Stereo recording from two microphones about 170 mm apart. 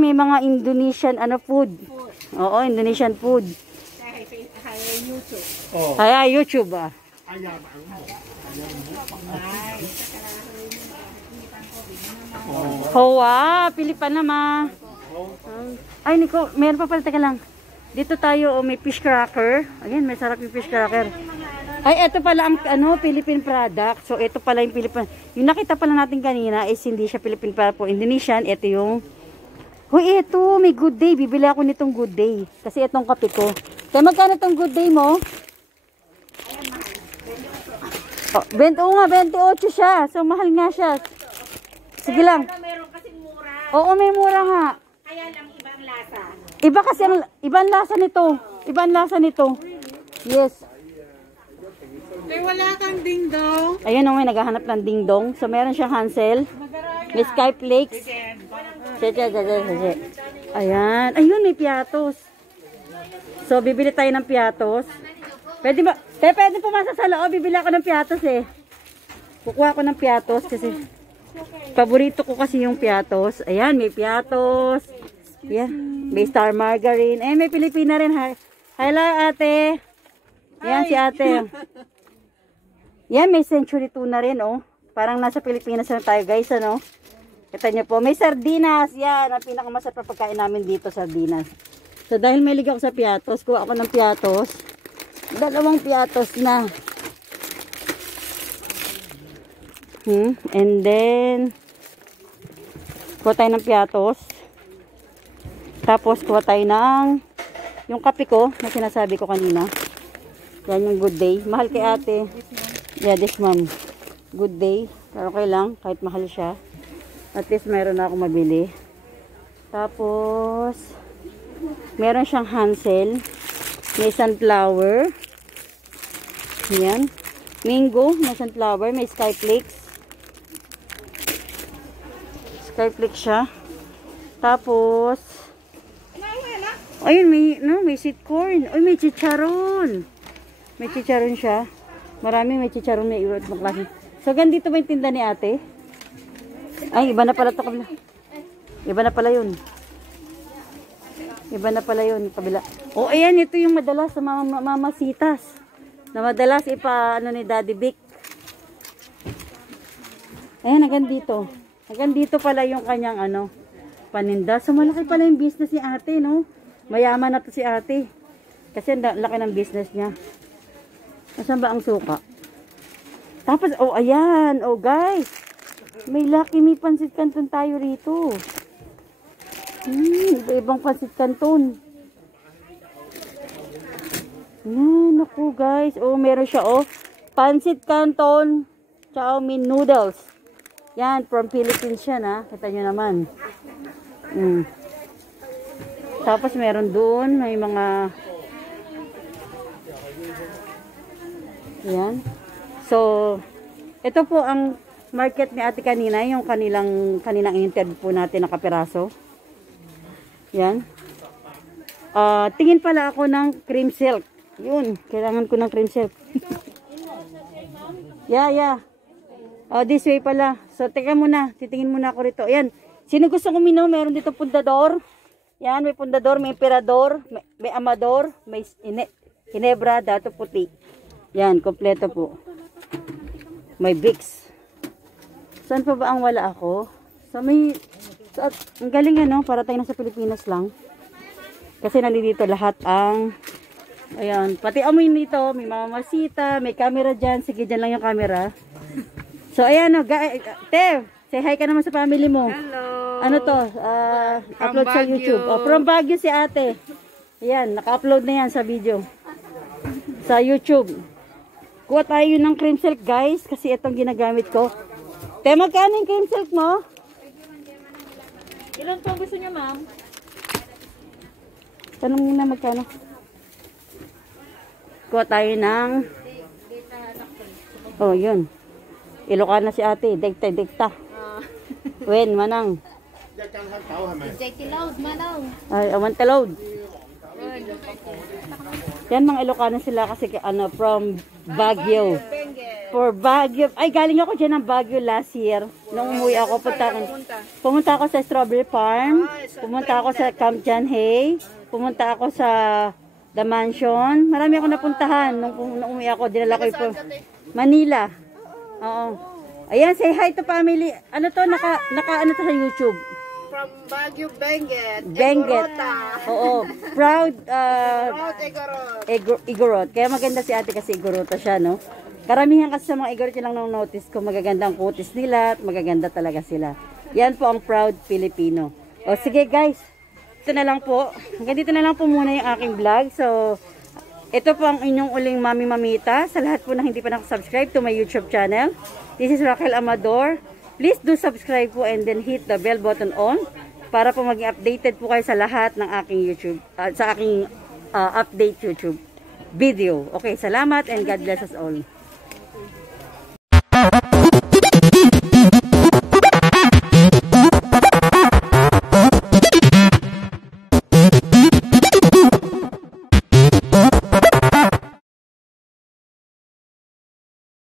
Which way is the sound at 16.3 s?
15° right (ahead or behind).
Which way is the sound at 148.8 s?
10° left (ahead or behind).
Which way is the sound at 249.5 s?
15° left (ahead or behind).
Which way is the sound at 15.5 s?
10° left (ahead or behind).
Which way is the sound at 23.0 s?
20° left (ahead or behind).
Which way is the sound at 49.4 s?
15° left (ahead or behind).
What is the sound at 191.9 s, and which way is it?
Speech, 10° left (ahead or behind).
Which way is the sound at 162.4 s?
5° left (ahead or behind).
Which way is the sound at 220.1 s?
15° right (ahead or behind).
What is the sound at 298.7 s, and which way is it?
A woman's voice, centre (ahead or behind).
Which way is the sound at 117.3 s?
15° right (ahead or behind).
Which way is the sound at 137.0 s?
10° right (ahead or behind).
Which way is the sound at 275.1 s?
10° left (ahead or behind).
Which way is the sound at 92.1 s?
35° left (ahead or behind).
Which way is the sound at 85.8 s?
10° left (ahead or behind).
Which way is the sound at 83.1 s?
15° left (ahead or behind).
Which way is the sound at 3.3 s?
15° left (ahead or behind).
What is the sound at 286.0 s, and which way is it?
Speech, centre (ahead or behind).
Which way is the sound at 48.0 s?
5° right (ahead or behind).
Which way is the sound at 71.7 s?
Centre (ahead or behind).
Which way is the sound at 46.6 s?
10° left (ahead or behind).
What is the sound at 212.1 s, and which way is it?
Speech, centre (ahead or behind).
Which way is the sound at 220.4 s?
5° right (ahead or behind).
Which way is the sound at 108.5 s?
15° left (ahead or behind).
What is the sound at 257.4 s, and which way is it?
Speech, 20° left (ahead or behind).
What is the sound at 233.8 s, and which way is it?
Speech, 15° left (ahead or behind).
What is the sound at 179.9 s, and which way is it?
Speech, 40° left (ahead or behind).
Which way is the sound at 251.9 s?
20° left (ahead or behind).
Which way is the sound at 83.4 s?
Centre (ahead or behind).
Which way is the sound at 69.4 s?
15° left (ahead or behind).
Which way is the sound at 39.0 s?
15° left (ahead or behind).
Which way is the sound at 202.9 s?
Centre (ahead or behind).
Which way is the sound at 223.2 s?
Centre (ahead or behind).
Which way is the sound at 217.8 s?
20° right (ahead or behind).